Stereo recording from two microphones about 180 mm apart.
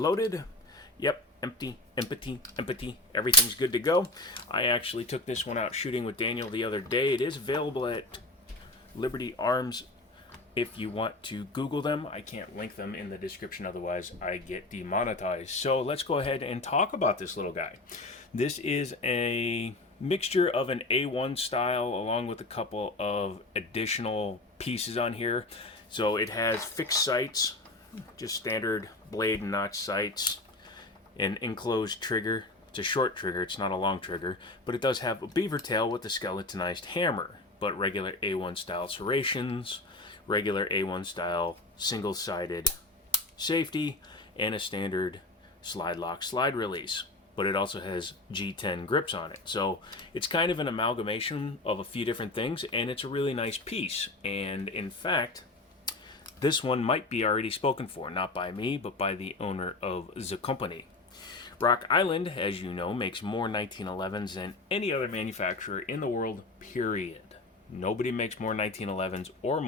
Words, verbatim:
Loaded. Yep, empty, empty, empty. Everything's good to go. I actually took this one out shooting with Daniel the other day. It is available at Liberty Arms if you want to Google them. I can't link them in the description, otherwise I get demonetized. So let's go ahead and talk about this little guy. This is a mixture of an A one style along with a couple of additional pieces on here. So it has fixed sights, just standard blade and notch sights, an enclosed trigger. It's a short trigger, it's not a long trigger, but it does have a beaver tail with a skeletonized hammer, but regular A one style serrations, regular A one style single-sided safety, and a standard slide lock slide release. But it also has G ten grips on it. So it's kind of an amalgamation of a few different things, and it's a really nice piece. And in fact, this one might be already spoken for, not by me, but by the owner of the company. Rock Island, as you know, makes more nineteen elevens than any other manufacturer in the world, period. Nobody makes more nineteen elevens or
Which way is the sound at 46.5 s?
25° left (ahead or behind).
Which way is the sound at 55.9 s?
25° left (ahead or behind).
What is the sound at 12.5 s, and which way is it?
Speech, 55° left (ahead or behind).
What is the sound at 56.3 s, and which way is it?
Speech, 25° left (ahead or behind).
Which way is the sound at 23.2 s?
35° left (ahead or behind).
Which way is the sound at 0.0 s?
20° left (ahead or behind).